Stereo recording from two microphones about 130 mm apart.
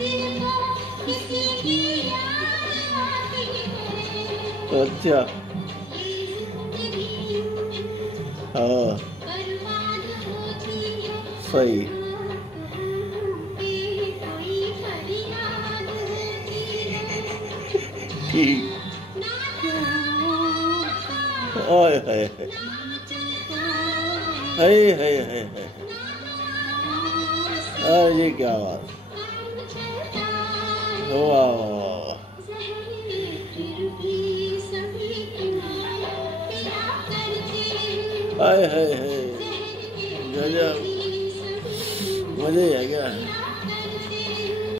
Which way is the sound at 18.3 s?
50° right (ahead or behind).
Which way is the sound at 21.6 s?
50° right (ahead or behind).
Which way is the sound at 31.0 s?
50° right (ahead or behind).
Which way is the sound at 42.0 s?
50° right (ahead or behind).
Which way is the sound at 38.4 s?
50° right (ahead or behind).